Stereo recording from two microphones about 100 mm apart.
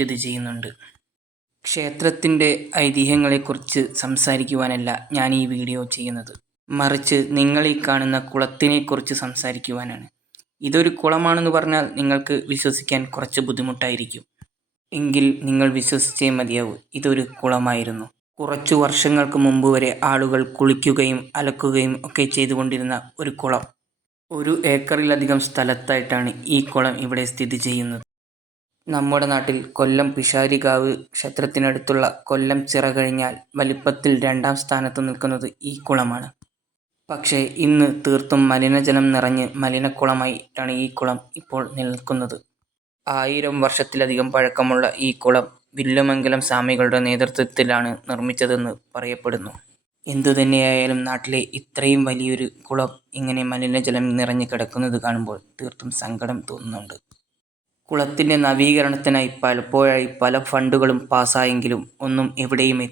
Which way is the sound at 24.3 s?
40° right (ahead or behind).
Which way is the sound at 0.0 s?
20° right (ahead or behind).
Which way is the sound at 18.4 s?
35° right (ahead or behind).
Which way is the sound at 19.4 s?
15° right (ahead or behind).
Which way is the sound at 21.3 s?
30° right (ahead or behind).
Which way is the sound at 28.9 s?
40° right (ahead or behind).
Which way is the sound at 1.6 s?
30° right (ahead or behind).